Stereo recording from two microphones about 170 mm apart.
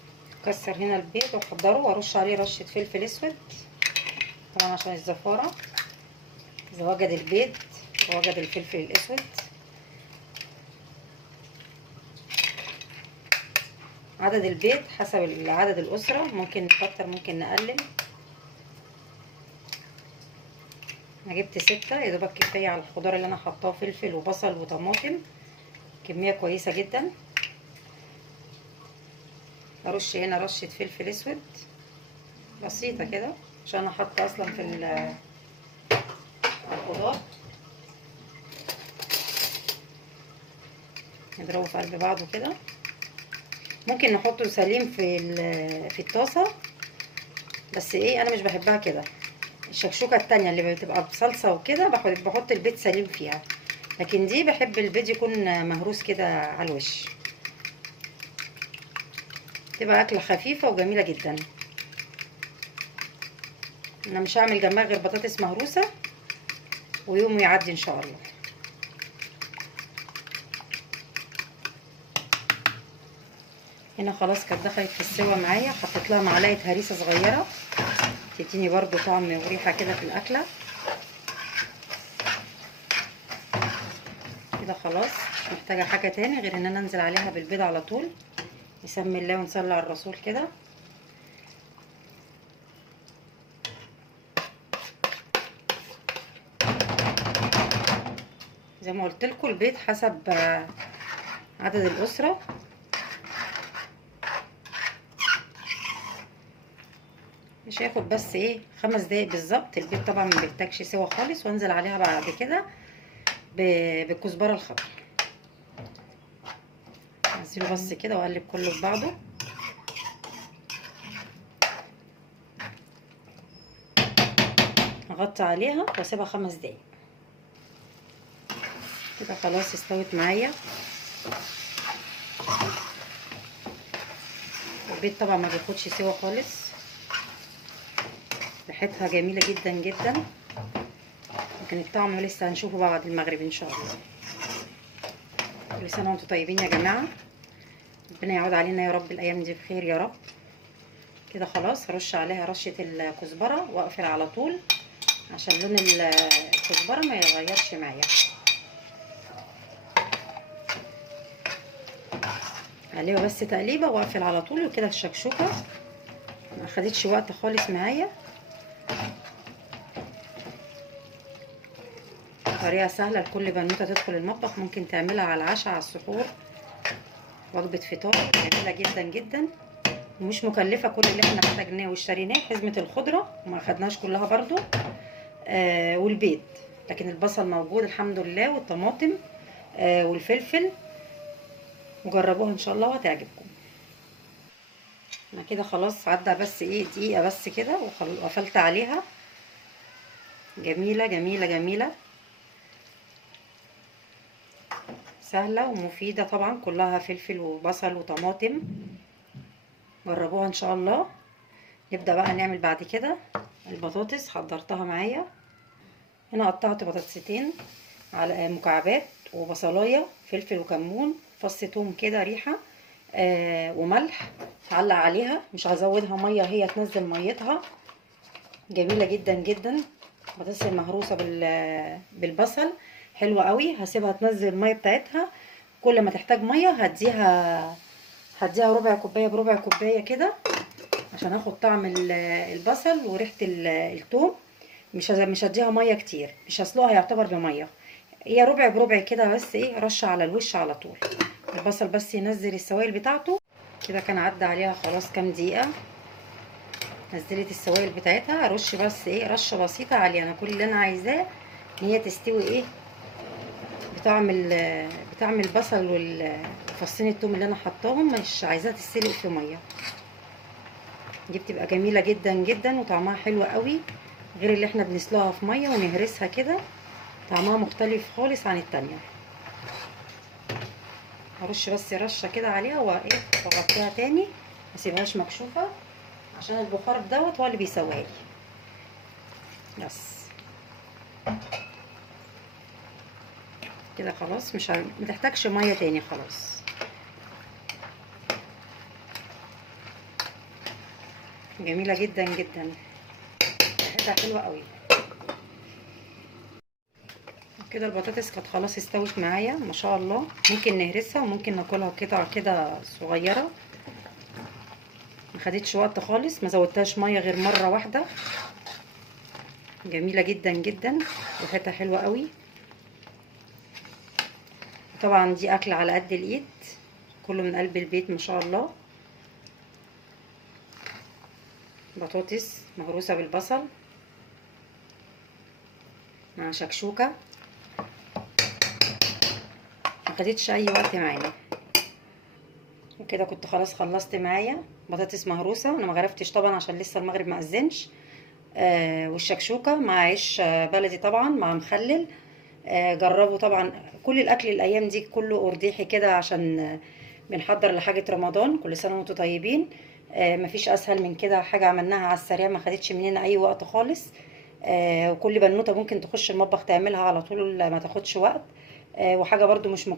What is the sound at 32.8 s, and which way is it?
Speech, 60° right (ahead or behind).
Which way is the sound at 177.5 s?
65° right (ahead or behind).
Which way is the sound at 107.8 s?
65° right (ahead or behind).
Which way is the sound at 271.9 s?
65° right (ahead or behind).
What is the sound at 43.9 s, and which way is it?
Speech, 65° right (ahead or behind).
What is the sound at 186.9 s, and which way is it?
Speech, 55° right (ahead or behind).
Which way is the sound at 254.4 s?
70° right (ahead or behind).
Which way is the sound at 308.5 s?
55° right (ahead or behind).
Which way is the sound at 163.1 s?
60° right (ahead or behind).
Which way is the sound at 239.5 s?
50° right (ahead or behind).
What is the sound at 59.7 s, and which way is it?
Speech, 70° right (ahead or behind).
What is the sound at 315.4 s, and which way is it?
Speech, 60° right (ahead or behind).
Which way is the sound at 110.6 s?
70° right (ahead or behind).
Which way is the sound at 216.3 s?
50° right (ahead or behind).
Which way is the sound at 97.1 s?
55° right (ahead or behind).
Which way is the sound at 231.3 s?
70° right (ahead or behind).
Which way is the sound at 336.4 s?
65° right (ahead or behind).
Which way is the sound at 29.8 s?
50° right (ahead or behind).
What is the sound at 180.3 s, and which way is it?
Speech, 50° right (ahead or behind).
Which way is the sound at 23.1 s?
70° right (ahead or behind).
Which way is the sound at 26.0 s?
70° right (ahead or behind).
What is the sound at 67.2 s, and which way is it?
Speech, 70° right (ahead or behind).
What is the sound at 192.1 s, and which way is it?
Speech, 50° right (ahead or behind).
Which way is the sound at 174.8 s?
65° right (ahead or behind).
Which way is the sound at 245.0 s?
55° right (ahead or behind).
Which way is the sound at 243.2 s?
55° right (ahead or behind).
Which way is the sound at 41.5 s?
60° right (ahead or behind).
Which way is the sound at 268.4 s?
65° right (ahead or behind).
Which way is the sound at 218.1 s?
65° right (ahead or behind).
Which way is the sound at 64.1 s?
65° right (ahead or behind).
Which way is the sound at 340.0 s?
50° right (ahead or behind).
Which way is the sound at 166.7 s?
65° right (ahead or behind).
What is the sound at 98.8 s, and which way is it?
A woman's voice, 65° right (ahead or behind).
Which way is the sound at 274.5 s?
65° right (ahead or behind).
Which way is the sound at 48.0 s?
65° right (ahead or behind).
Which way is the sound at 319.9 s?
60° right (ahead or behind).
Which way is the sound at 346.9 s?
60° right (ahead or behind).